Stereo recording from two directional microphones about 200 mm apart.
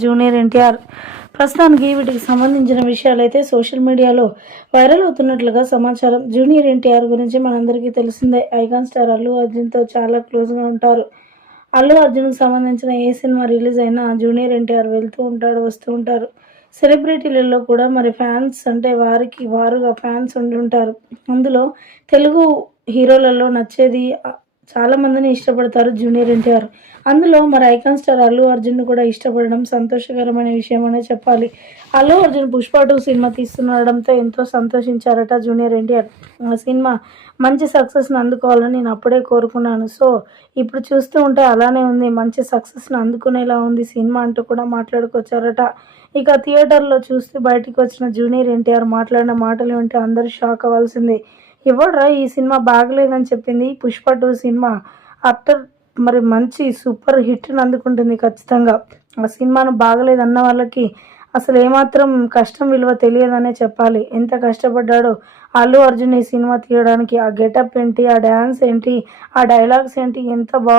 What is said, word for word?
Junior NTR ప్రస్తుతానికి వీటికి సంబంధించిన విషయాలు అయితే సోషల్ మీడియాలో వైరల్ అవుతున్నట్లుగా సమాచారం. జూనియర్ ఎన్టీఆర్ గురించి మనందరికీ తెలిసిందే. ఐకాన్ స్టార్ అల్లు అర్జున్తో చాలా క్లోజ్గా ఉంటారు. అల్లు అర్జున్కి సంబంధించిన ఏ సినిమా రిలీజ్ అయినా జూనియర్ ఎన్టీఆర్ వెళ్తూ ఉంటాడు, వస్తూ ఉంటారు. సెలబ్రిటీలలో కూడా మరి ఫ్యాన్స్ అంటే వారికి వారుగా ఫ్యాన్స్ ఉండి ఉంటారు. అందులో తెలుగు హీరోలలో నచ్చేది చాలా మందిని ఇష్టపడతారు జూనియర్ ఎన్టీఆర్. అందులో మరి ఐకాన్ స్టార్ అల్లు అర్జున్ కూడా ఇష్టపడడం సంతోషకరమైన విషయం అనే చెప్పాలి. అల్లు అర్జున్ పుష్ప టూ సినిమా తీస్తుండడంతో ఎంతో సంతోషించారట జూనియర్ ఎన్టీఆర్. ఆ సినిమా మంచి సక్సెస్ని అందుకోవాలని నేను అప్పుడే కోరుకున్నాను. సో ఇప్పుడు చూస్తూ ఉంటే అలానే ఉంది, మంచి సక్సెస్ని అందుకునేలా ఉంది సినిమా అంటూ కూడా మాట్లాడుకొచ్చారట. ఇక థియేటర్లో చూస్తూ బయటికి వచ్చిన జూనియర్ ఎన్టీఆర్ మాట్లాడిన మాటలు వింటే అందరూ షాక్ అవ్వాల్సిందే. ఎవడ్రా ఈ సినిమా బాగలేదని చెప్పింది? పుష్ప టూ సినిమా ఆఫ్టర్ మరి మంచి సూపర్ హిట్ని అందుకుంటుంది ఖచ్చితంగా. ఆ సినిమాను బాగలేదన్న వాళ్ళకి అసలు ఏమాత్రం కష్టం విలువ తెలియదనే చెప్పాలి. ఎంత కష్టపడ్డాడో అల్లు అర్జున్ ఈ సినిమా తీయడానికి. ఆ గెటప్ ఏంటి, ఆ డ్యాన్స్ ఏంటి, ఆ డైలాగ్స్ ఏంటి, ఎంత బాగా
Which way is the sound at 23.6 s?
45° right (ahead or behind).